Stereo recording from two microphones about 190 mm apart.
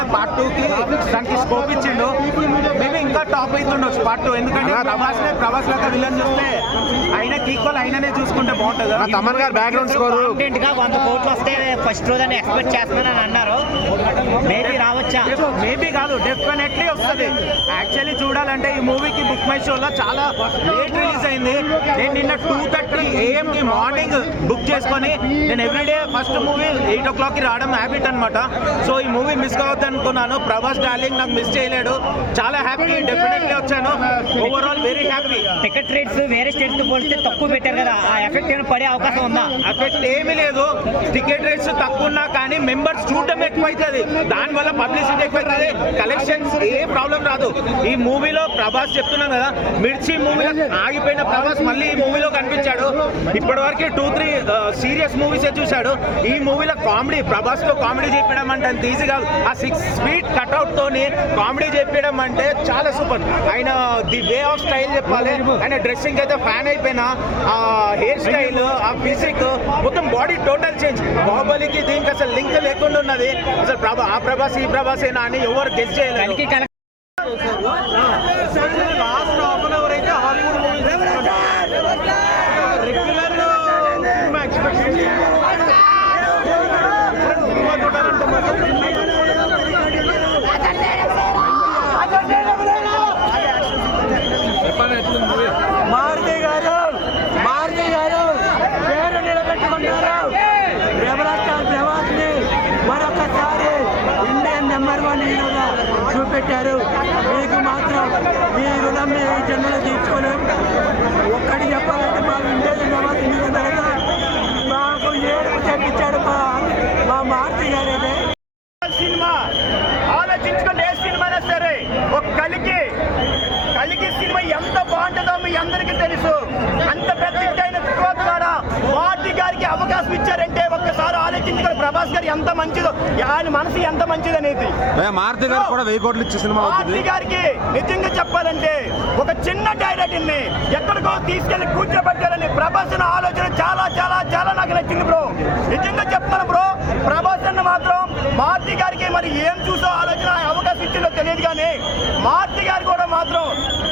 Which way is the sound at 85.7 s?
50° left (ahead or behind).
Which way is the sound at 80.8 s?
65° right (ahead or behind).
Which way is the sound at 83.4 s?
5° right (ahead or behind).